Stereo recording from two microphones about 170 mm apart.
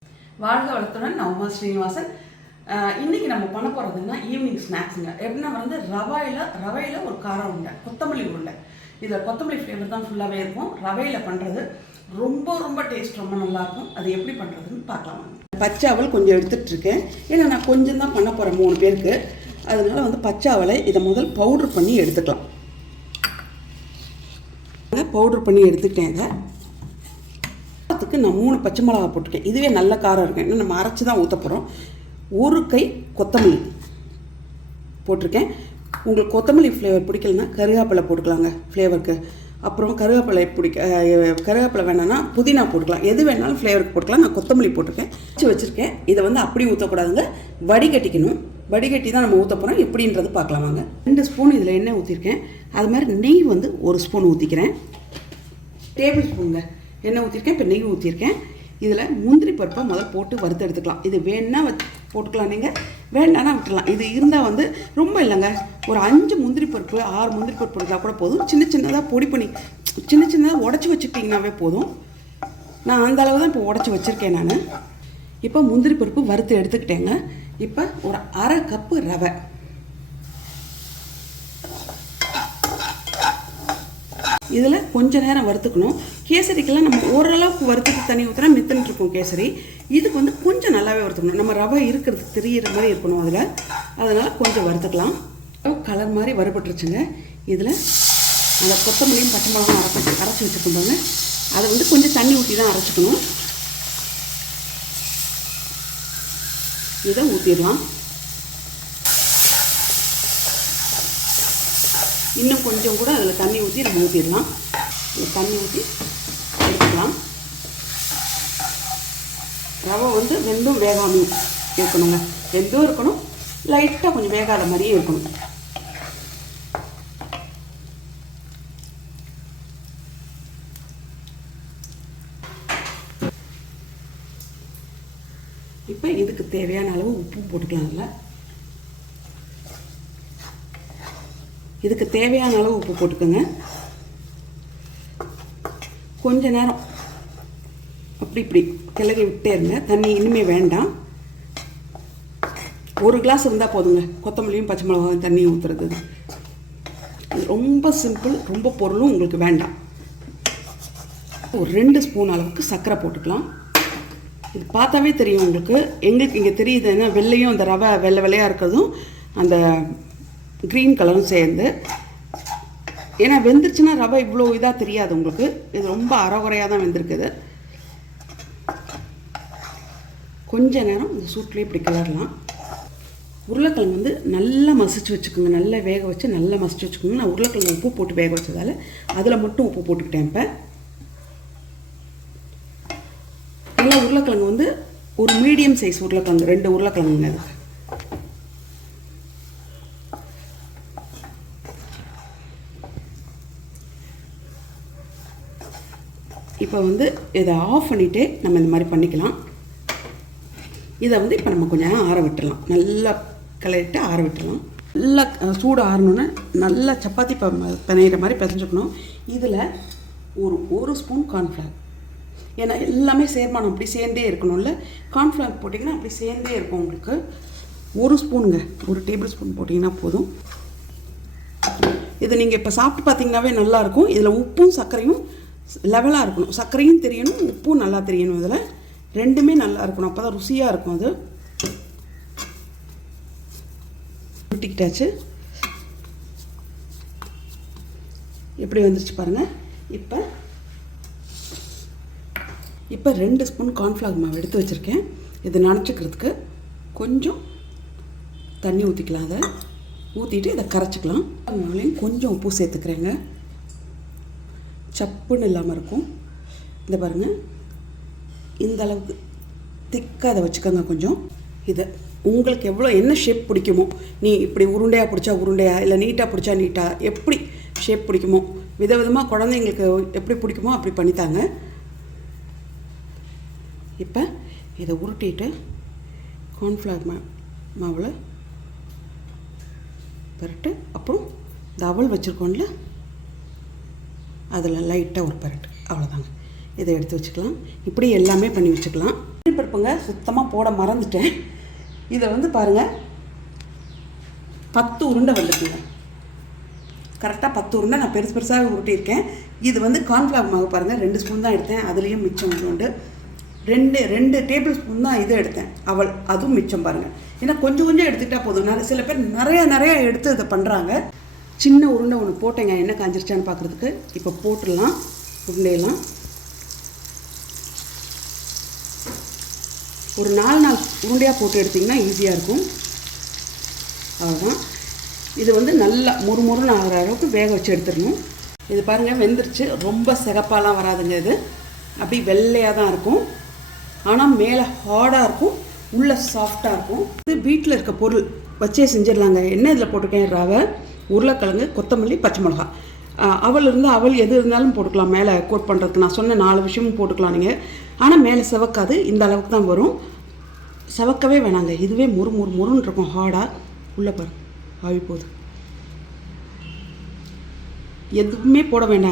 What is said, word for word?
வாழ்க வளத்துடன் நான் உமா ஸ்ரீனிவாசன். இன்றைக்கி நம்ம பண்ண போகிறதுன்னா ஈவினிங் ஸ்நாக்ஸுங்க. எப்படின்னா வந்து ரவையில் ரவையில் ஒரு காரம் உருண்டை, கொத்தமல்லி உருண்டை. இதில் கொத்தமல்லி ஃப்ளேவர் தான் ஃபுல்லாகவே இருக்கும். ரவையில் பண்ணுறது ரொம்ப ரொம்ப டேஸ்ட் ரொம்ப நல்லாயிருக்கும். அது எப்படி பண்ணுறதுன்னு பார்க்கலாம். பச்சை அவல் கொஞ்சம் எடுத்துகிட்ருக்கேன். ஏன்னா நான் கொஞ்சம் தான் பண்ண போகிறேன் மூணு பேருக்கு. அதனால் வந்து பச்சை அவலை இதை முதல் பவுட்ரு பண்ணி எடுத்துக்கலாம். பவுட்ரு பண்ணி எடுத்துக்கிட்டேன். இதை அதுக்கு நான் மூணு பச்சை மிளகா போட்டுக்கேன். இதுவே நல்ல காரம் இருக்கும். இன்னும் நம்ம அரைச்சி தான் ஊற்ற போகிறோம். ஒரு கை கொத்தமல்லி போட்டிருக்கேன். உங்களுக்கு கொத்தமல்லி ஃப்ளேவர் பிடிக்கலன்னா கருவேப்பிலை போட்டுக்கலாங்க ஃப்ளேவருக்கு. அப்புறம் கருவேப்பிலை பிடிக்க கருவேப்பிலை வேணான்னா புதினா போட்டுக்கலாம். எது வேணாலும் ஃப்ளேவருக்கு போட்டுக்கலாம். நான் கொத்தமல்லி போட்டிருக்கேன், வச்சு வச்சுருக்கேன். இதை வந்து அப்படி ஊற்றக்கூடாதுங்க, வடிகட்டிக்கணும். வடிகட்டி தான் நம்ம ஊற்ற போகிறோம். எப்படின்றது பார்க்கலாம் வாங்க. ரெண்டு ஸ்பூன் இதில் எண்ணெய் ஊற்றிருக்கேன். அது மாதிரி நெய் வந்து ஒரு ஸ்பூன் ஊற்றிக்கிறேன். டேபிள் ஸ்பூனுங்க எண்ணெய் ஊற்றிருக்கேன். இப்போ நெய் ஊற்றிருக்கேன். இதில் முந்திரி பருப்பை முதல் போட்டு வறுத்து எடுத்துக்கலாம். இது வேணா வச்சு போட்டுக்கலாம், நீங்கள் வேண்டானா விட்டுடலாம். இது இருந்தால் வந்து ரொம்ப இல்லைங்க, ஒரு அஞ்சு முந்திரி பருப்பு ஆறு முந்திரி பருப்பு இருந்தால் கூட போதும். சின்ன சின்னதாக பொடி பண்ணி சின்ன சின்னதாக உடச்சி வச்சுக்கிட்டிங்கனாவே போதும். நான் அந்த அளவு தான் இப்போ உடச்சி வச்சுருக்கேன். நான் இப்போ முந்திரி பருப்பு வறுத்து எடுத்துக்கிட்டேங்க. இப்போ ஒரு அரை கப்பு ரவை, இதில் கொஞ்சம் நேரம் வறுத்துக்கணும். கேசரிக்கெல்லாம் நம்ம ஓரளவுக்கு வறுத்துட்டு தண்ணி ஊற்றினா மித்துன்னு இருக்கும் கேசரி. இதுக்கு வந்து கொஞ்சம் நல்லாவே வறுத்துக்கணும். நம்ம ரவை இருக்கிறது தெரிகிற மாதிரி இருக்கணும் அதில். அதனால் கொஞ்சம் வறுத்துக்கலாம். கலர் மாதிரி வறுபட்டுருச்சுங்க. இதில் அந்த கொத்தமல்லியும் பச்சை மிளகாயும் அரைச்சி அரைச்சி வச்சுக்கோங்க. அதை வந்து கொஞ்சம் தண்ணி ஊற்றி தான் அரைச்சிக்கணும். இதை ஊற்றிடலாம். இன்னும் கொஞ்சம் கூட அதில் தண்ணி ஊற்றி நம்ம ஊற்றிடலாம். தண்ணி ஊற்றி எடுத்துக்கலாம். ரவை வந்து வெந்தும் வேகாமல் இருக்கணுங்க. வெந்தும் இருக்கணும், லைட்டாக கொஞ்சம் வேகாத மாதிரியே இருக்கணும். இப்போ இதுக்கு தேவையான அளவு உப்பும் போட்டுக்கலாம். அதில் இதுக்கு தேவையான அளவு உப்பு போட்டுக்கோங்க. கொஞ்ச நேரம் அப்படி இப்படி கிளறி விட்டே இருங்க. தண்ணி இனிமேல் வேண்டாம். ஒரு கிளாஸ் இருந்தால் போதுங்க. கொத்தமல்லியும் பச்சை மிளகாயும் தண்ணி ஊற்றுறது இது ரொம்ப சிம்பிள். ரொம்ப பொருளும் உங்களுக்கு வேண்டாம். ஒரு ரெண்டு ஸ்பூன் அளவுக்கு சர்க்கரை போட்டுக்கலாம். இது பார்த்தாவே தெரியும் உங்களுக்கு. எங்களுக்கு இங்கே தெரியுது ஏன்னா வெள்ளையும் அந்த ரவை வெள்ளை வெள்ளையாக இருக்கிறதும் அந்த க்ரீன் கலரும் சேர்ந்து. ஏன்னா வெந்துருச்சுன்னா ரவை இவ்வளோ இதாக தெரியாது உங்களுக்கு. இது ரொம்ப அரைகுறையாக தான் வெந்திருக்குது. கொஞ்ச நேரம் இந்த சூட்லேயே இப்படி கிளறலாம். உருளைக்கிழங்கு வந்து நல்லா மசிச்சு வச்சுக்கோங்க. நல்லா வேக வச்சு நல்லா மசிச்சு வச்சுக்கோங்க. நான் உருளைக்கிழங்கு உப்பு போட்டு வேக வச்சதால் அதில் மட்டும் உப்பு போட்டுக்கிட்டேன். இப்போ நல்லா உருளைக்கிழங்கு வந்து ஒரு மீடியம் சைஸ் உருளைக்கிழங்கு, ரெண்டு உருளைக்கிழங்குங்க. இப்போ வந்து இதை ஆஃப் பண்ணிவிட்டு நம்ம இந்த மாதிரி பண்ணிக்கலாம். இதை வந்து இப்போ நம்ம கொஞ்சம் நேரம் ஆற விட்டுடலாம். நல்லா கிளறிட்டு ஆற விட்டுடலாம். நல்லா சூடு ஆறணுன்னு நல்லா சப்பாத்தி ப பிணையிற மாதிரி பிசைஞ்சுக்கணும். இதில் ஒரு ஒரு ஸ்பூன் கார்ன்ஃப்ளவர், ஏன்னா எல்லாமே சேர்மானம் அப்படி சேர்ந்தே இருக்கணும்ல. கார்ன்ஃப்ளவர் போட்டிங்கன்னா அப்படி சேர்ந்தே இருக்கும் உங்களுக்கு. ஒரு ஸ்பூனுங்க, ஒரு டேபிள் ஸ்பூன் போட்டிங்கன்னா போதும். இது நீங்கள் இப்போ சாப்பிட்டு பார்த்தீங்கன்னாவே நல்லாயிருக்கும். இதில் உப்பும் சர்க்கரையும் லெவலாக இருக்கணும். சர்க்கரையும் தெரியணும், உப்பும் நல்லா தெரியணும். இதில் ரெண்டுமே நல்லா இருக்கணும், அப்போ தான் ருசியாக இருக்கும். அது ஊட்டிக்கிட்டாச்சு. எப்படி வந்துருச்சு பாருங்கள். இப்போ இப்போ ரெண்டு ஸ்பூன் கார்ன்ஃப்ளவர் மாவு எடுத்து வச்சுருக்கேன். இதை நனைச்சிக்கிறதுக்கு கொஞ்சம் தண்ணி ஊற்றிக்கலாம். அதை ஊற்றிட்டு இதை கரைச்சிக்கலாம். மாவுலையும் கொஞ்சம் உப்பு சேர்த்துக்கிறேங்க, சப்புன்னு இல்லாமல் இருக்கும். இந்த பாருங்கள், இந்த அளவுக்கு திக்காக அதை வச்சுக்கோங்க. கொஞ்சம் இதை உங்களுக்கு எவ்வளோ என்ன ஷேப் பிடிக்குமோ, நீ இப்படி உருண்டையாக பிடிச்சா உருண்டையாக, இல்லை நீட்டாக பிடிச்சா நீட்டாக, எப்படி ஷேப் பிடிக்குமோ, விதவிதமாக குழந்தைங்களுக்கு எப்படி பிடிக்குமோ அப்படி பண்ணித்தாங்க. இப்போ இதை உருட்டிட்டு கார்ன்ஃப்ளவர் மா மாவில் பரட்டு, அப்புறம் இந்த அவல் வச்சுருக்கோம்ல அதில் லைட்டாக ஒரு பரட்டு, அவ்வளோதாங்க. இதை எடுத்து வச்சுக்கலாம். இப்படி எல்லாமே பண்ணி வச்சுக்கலாம். பருப்புங்க சுத்தமாக போட மறந்துட்டேன். இதை வந்து பாருங்கள், பத்து உருண்டை வந்துட்டுங்க. கரெக்டாக பத்து உருண்டை நான் பெருசு பெருசாக உருட்டியிருக்கேன். இது வந்து கார்ன்ஃப்ளவர் மாவு பாருங்கள், ரெண்டு ஸ்பூன் தான் எடுத்தேன், அதுலேயும் மிச்சம் உண்டு. ரெண்டு ரெண்டு டேபிள் ஸ்பூன் தான் இதை எடுத்தேன், அவள், அதுவும் மிச்சம் பாருங்கள். ஏன்னா கொஞ்சம் கொஞ்சம் எடுத்துக்கிட்டால் போதும். நிறைய சில பேர் நிறையா நிறையா எடுத்து இதை பண்ணுறாங்க. சின்ன உருண்டை ஒன்று போட்டேங்க, என்ன காஞ்சிருச்சான்னு பார்க்குறதுக்கு. இப்போ போட்டுடலாம் உருண்டையெல்லாம். ஒரு நாலு நாள் உருண்டையாக போட்டு எடுத்திங்கன்னா ஈஸியாக இருக்கும். அவ்வளோதான். இது வந்து நல்லா மொறு மொறுன்னு ஆகிற அளவுக்கு வேக வச்சு எடுத்துடணும். இது பாருங்கள் வெந்துருச்சு. ரொம்ப சிகப்பாலாம் வராதுங்க, இது அப்படி வெள்ளையாக தான் இருக்கும். ஆனால் மேலே ஹார்டாக இருக்கும், உள்ளே சாஃப்டாக இருக்கும். இது வீட்டில் இருக்க பொருள் வச்சே செஞ்சிடலாங்க. என்ன இதில் போட்டிருக்கேன், ரவை, உருளைக்கிழங்கு, கொத்தமல்லி, பச்சை மிளகா. அவல் இருந்தால் அவல் எது இருந்தாலும் போட்டுக்கலாம் மேலே கோட் பண்ணுறதுக்கு. நான் சொன்ன நாலு விஷயமும் போட்டுக்கலாம் நீங்கள். ஆனால் மேலே செவக்காது, இந்த அளவுக்கு தான் வரும். செவக்கவே வேணாங்க, இதுவே முறு முறு முறுன்னு இருக்கும் ஹார்டாக. உள்ளே பாரு ஆவி போகுது. எதுவுமே போட வேண்டாம்.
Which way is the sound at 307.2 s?
45° right (ahead or behind).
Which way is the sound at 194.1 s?
50° right (ahead or behind).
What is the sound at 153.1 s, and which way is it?
Speech, 50° right (ahead or behind).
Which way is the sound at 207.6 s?
45° right (ahead or behind).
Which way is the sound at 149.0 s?
50° right (ahead or behind).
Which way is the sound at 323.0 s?
55° right (ahead or behind).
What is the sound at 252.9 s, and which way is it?
Speech, 35° right (ahead or behind).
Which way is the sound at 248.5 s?
40° right (ahead or behind).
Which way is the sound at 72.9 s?
50° right (ahead or behind).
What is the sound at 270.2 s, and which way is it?
A woman's voice, 35° right (ahead or behind).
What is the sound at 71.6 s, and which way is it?
A woman's voice, 50° right (ahead or behind).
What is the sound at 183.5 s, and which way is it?
Speech, 55° right (ahead or behind).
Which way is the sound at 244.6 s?
40° right (ahead or behind).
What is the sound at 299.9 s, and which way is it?
A woman's voice, 40° right (ahead or behind).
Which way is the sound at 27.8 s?
40° right (ahead or behind).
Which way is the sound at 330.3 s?
55° right (ahead or behind).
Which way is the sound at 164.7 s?
45° right (ahead or behind).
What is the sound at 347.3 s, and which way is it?
A woman's voice, 40° right (ahead or behind).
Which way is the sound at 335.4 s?
60° right (ahead or behind).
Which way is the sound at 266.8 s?
40° right (ahead or behind).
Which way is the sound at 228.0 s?
30° right (ahead or behind).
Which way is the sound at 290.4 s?
50° right (ahead or behind).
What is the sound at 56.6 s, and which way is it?
A woman's voice, 60° right (ahead or behind).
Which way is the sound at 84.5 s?
55° right (ahead or behind).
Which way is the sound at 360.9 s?
35° right (ahead or behind).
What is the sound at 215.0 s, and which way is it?
A woman's voice, 30° right (ahead or behind).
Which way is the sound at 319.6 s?
35° right (ahead or behind).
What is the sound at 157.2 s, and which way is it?
Speech, 55° right (ahead or behind).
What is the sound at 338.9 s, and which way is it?
A woman's voice, 50° right (ahead or behind).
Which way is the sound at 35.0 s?
35° right (ahead or behind).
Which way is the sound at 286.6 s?
45° right (ahead or behind).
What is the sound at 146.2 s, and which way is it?
Speech, 50° right (ahead or behind).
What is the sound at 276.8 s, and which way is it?
Speech, 45° right (ahead or behind).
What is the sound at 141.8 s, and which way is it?
Speech, 50° right (ahead or behind).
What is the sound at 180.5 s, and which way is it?
Speech, 50° right (ahead or behind).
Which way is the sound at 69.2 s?
50° right (ahead or behind).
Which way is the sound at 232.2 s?
40° right (ahead or behind).